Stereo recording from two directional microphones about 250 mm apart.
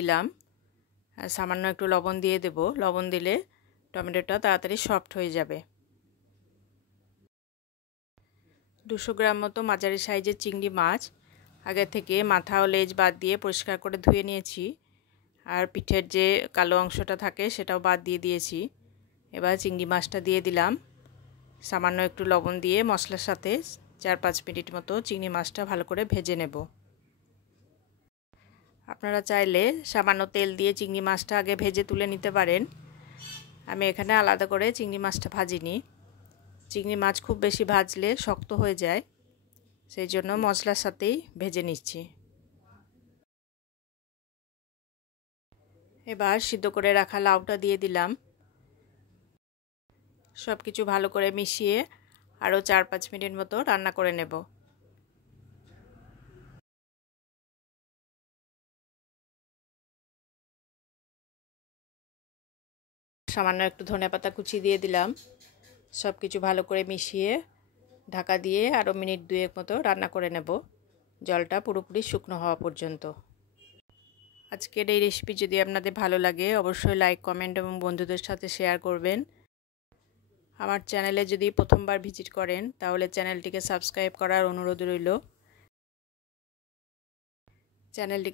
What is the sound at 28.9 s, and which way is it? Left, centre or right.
A woman's voice, left.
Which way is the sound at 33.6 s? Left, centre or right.
Left.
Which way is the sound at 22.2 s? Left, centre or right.
Left.